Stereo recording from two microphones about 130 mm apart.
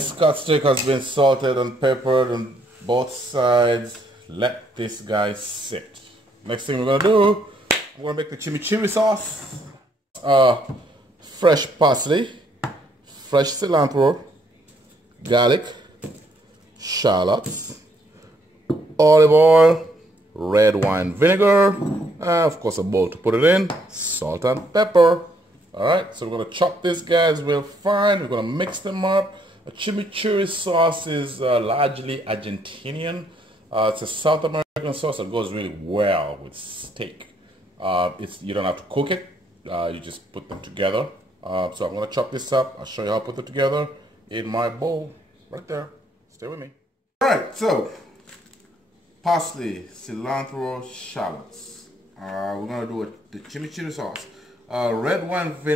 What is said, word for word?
Scotch steak has been salted and peppered on both sides. Let this guy sit. Next thing we're gonna do, I'm gonna make the chimichurri sauce. Uh, fresh parsley, fresh cilantro, garlic, shallots, olive oil, red wine vinegar, and of course a bowl to put it in, salt and pepper. Alright, so we're going to chop these guys real fine. We're going to mix them up. A chimichurri sauce is uh, largely Argentinian. Uh, it's a South American sauce that goes really well with steak. Uh, it's you don't have to cook it. Uh, you just put them together. Uh, so I'm going to chop this up. I'll show you how to put it together in my bowl right there. Stay with me. Alright, so parsley, cilantro, shallots. Uh, we're going to do a, the chimichurri sauce. Uh, red wine vinegar.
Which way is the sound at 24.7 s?
35° right (ahead or behind).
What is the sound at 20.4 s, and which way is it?
Speech, 25° right (ahead or behind).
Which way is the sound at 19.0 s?
25° right (ahead or behind).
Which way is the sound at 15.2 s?
35° right (ahead or behind).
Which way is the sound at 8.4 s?
20° right (ahead or behind).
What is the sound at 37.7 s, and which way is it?
Speech, 40° right (ahead or behind).